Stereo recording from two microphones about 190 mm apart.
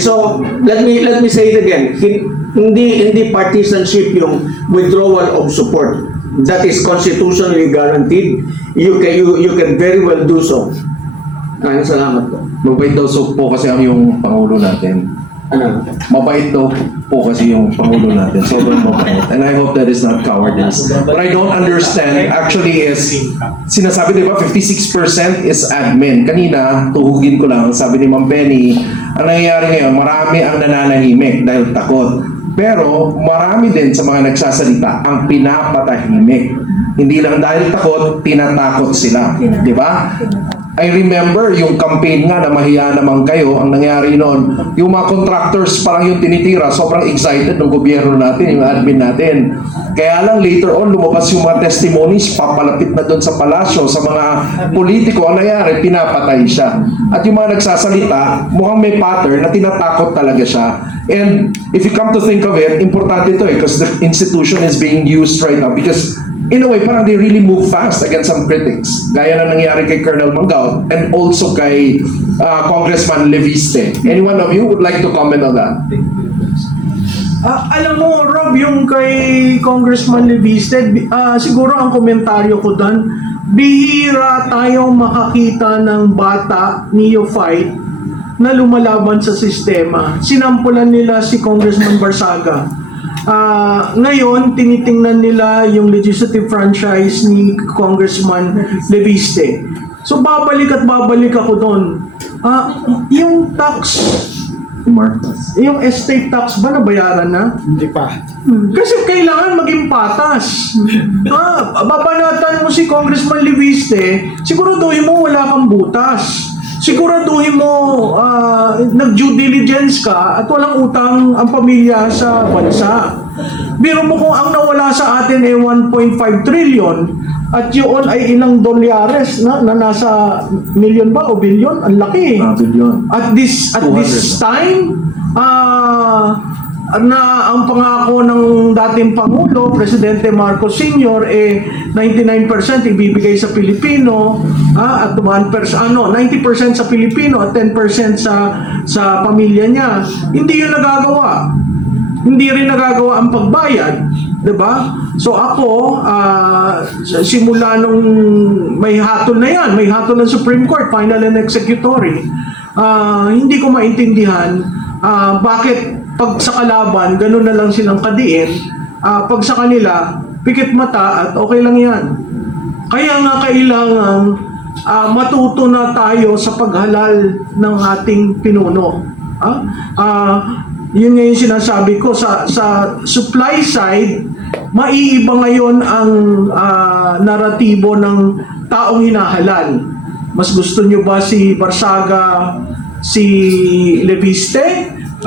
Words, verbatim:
So, let me let me say it again. Hindi hindi partisanship yung withdrawal of support. That is constitutionally guaranteed. You can you you can very well do so. Ay, salamat po. Mabait daw so po kasi ang yung Pangulo natin. Ano? Mabait daw po kasi yung Pangulo natin. Sobrang mabait. And I hope that is not cowardice. What I don't understand actually is, sinasabi di ba fifty-six percent is admin. Kanina, tuhugin ko lang, sabi ni Ma'am Penny, ang nangyayari ngayon, marami ang nananahimik dahil takot. Pero marami din sa mga nagsasalita ang pinapatahimik. Hindi lang dahil takot, tinatakot sila. Di ba? I remember yung campaign nga na mahiya naman kayo, ang nangyari noon, yung mga contractors parang yung tinitira, sobrang excited ng gobyerno natin, yung admin natin. Kaya lang later on, lumabas yung mga testimonies, papalapit na doon sa palasyo, sa mga politiko, ang nangyari, pinapatay siya. At yung mga nagsasalita, mukhang may pattern na tinatakot talaga siya. And if you come to think of it, importante ito eh, because the institution is being used right now, because in a way, parang they really move fast against some critics. Gaya na nangyari kay Colonel Mangaut and also kay uh, Congressman Leviste. Any one of you would like to comment on that? Uh, alam mo, Rob, yung kay Congressman Leviste, uh, siguro ang komentaryo ko doon, bihira tayong makakita ng bata neophyte na lumalaban sa sistema. Sinampulan nila si Congressman Barsaga. Uh, ngayon, tinitingnan nila yung legislative franchise ni Congressman Leviste. So, babalik at babalik ako doon. Uh, yung tax, yung estate tax ba nabayaran na? Hindi pa. Kasi kailangan maging patas. Ah, babanatan mo si Congressman Leviste, siguraduhin mo wala kang butas. Siguraduhin mo uh, nag-due diligence ka at walang utang ang pamilya sa bansa. Biro mo kung ang nawala sa atin ay one point five trillion at yun ay ilang dolyares na, na nasa million ba o billion? Ang laki. Ah, billion. At this at this time, uh, na ang pangako ng dating Pangulo, Presidente Marcos Senior eh ninety-nine percent ibibigay sa Pilipino, ah, at one percent, ano, ninety percent sa Pilipino at ten percent sa sa pamilya niya. Hindi yun nagagawa. Hindi rin nagagawa ang pagbayad, 'di ba? So ako, uh, simula nung may hatol na yan, may hatol ng Supreme Court, final and executory, uh, hindi ko maintindihan uh, bakit pag sa kalaban, ganun na lang silang kadiin. Uh, pag sa kanila, pikit mata at okay lang yan. Kaya nga kailangan uh, matuto na tayo sa paghalal ng ating pinuno. Uh, uh, yun nga yung sinasabi ko, sa, sa supply side, maiiba ngayon ang uh, naratibo ng taong hinahalal. Mas gusto nyo ba si Barsaga, si Leviste?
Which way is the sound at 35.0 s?
55° right (ahead or behind).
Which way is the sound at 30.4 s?
55° right (ahead or behind).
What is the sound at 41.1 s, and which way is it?
A man's voice, 55° right (ahead or behind).